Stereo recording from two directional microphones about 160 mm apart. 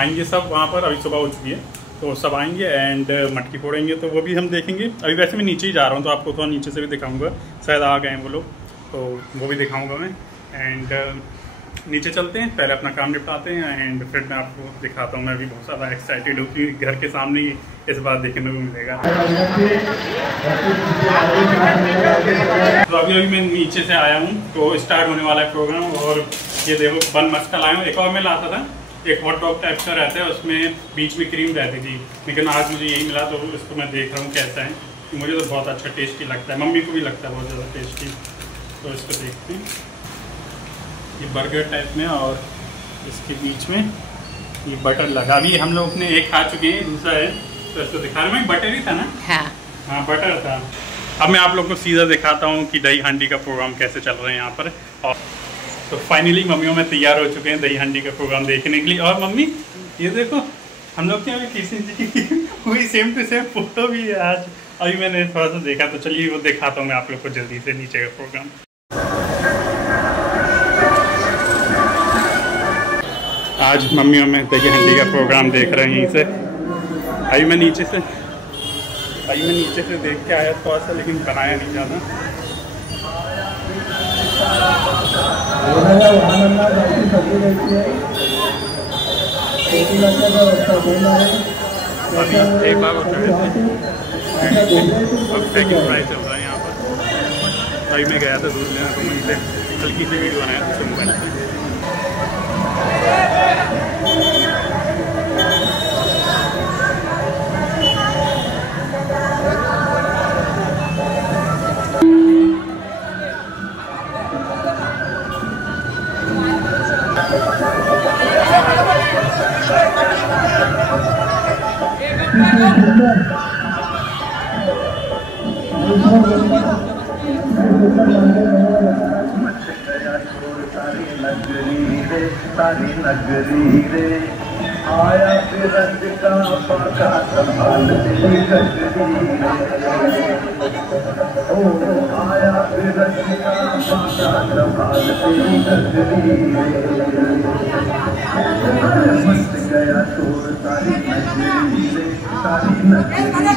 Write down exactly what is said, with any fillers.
आएंगे सब वहाँ पर, अभी सुबह हो चुकी है तो सब आएंगे एंड मटकी फोड़ेंगे, तो वो भी हम देखेंगे। अभी वैसे मैं नीचे ही जा रहा हूँ तो आपको थोड़ा नीचे से भी दिखाऊंगा, शायद आ गए हैं वो लोग, तो वो भी दिखाऊंगा मैं। एंड नीचे चलते हैं, पहले अपना काम निपटाते हैं एंड फिर मैं आपको दिखाता हूँ। मैं भी बहुत ज़्यादा एक्साइटेड हूँ कि घर के सामने ही इस बार देखने को मिलेगा। तो अभी अभी मैं नीचे से आया हूँ तो स्टार्ट होने वाला है प्रोग्राम। और ये देखो बन मस्का लाया हूँ, एक और मैं लाता था, एक हॉट डॉग टाइप का रहता है, उसमें बीच में क्रीम रहती थी, लेकिन आज मुझे यही मिला तो इसको मैं देख रहा हूँ कैसा है। मुझे तो बहुत अच्छा टेस्टी लगता है, मम्मी को भी लगता है बहुत ज़्यादा टेस्टी, तो इसको देखते हैं। ये बर्गर टाइप में और इसके बीच में ये बटर लगा। अभी हम लोग ने एक खा चुके हैं, दूसरा है तो इसको दिखा रहे हैं। बटर ही था ना? हाँ हाँ बटर था। अब मैं आप लोग को सीधा दिखाता हूँ कि दही हांडी का प्रोग्राम कैसे चल रहा है यहाँ पर। और तो फाइनली मम्मियों में तैयार हो चुके हैं दही हांडी का प्रोग्राम देखने के लिए। और मम्मी ये देखो हम लोग के अभी किसी जी वही सेम टू सेम फोटो भी है आज। अभी मैंने थोड़ा सा देखा तो चलिए वो दिखाता हूँ मैं आप लोग को जल्दी से नीचे का प्रोग्राम। आज मम्मियों में दही हांडी का प्रोग्राम देख रहे हैं यहीं से। अभी मैं नीचे से अभी मैं नीचे से देख के आया थोड़ा सा, लेकिन बनाया नहीं ज़्यादा। अभी एक बार और सेकंड प्राइस चल रहा है यहाँ पर। अभी मैं गया था दूध लेना तो वहीं से हल्की सी वीडियो बनाया दूसरे मोबाइल से। सारी नगरी रे आया फिर रंग का पका संभाल तेरी गजरी ओ आया फिर रंग का पका संभाल तेरी गजरी मस्त गया तोर सारी नगरी रे सारी नगरी।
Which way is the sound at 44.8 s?
25° left (ahead or behind).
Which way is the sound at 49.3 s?
Centre (ahead or behind).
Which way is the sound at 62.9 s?
10° right (ahead or behind).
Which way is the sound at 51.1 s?
5° left (ahead or behind).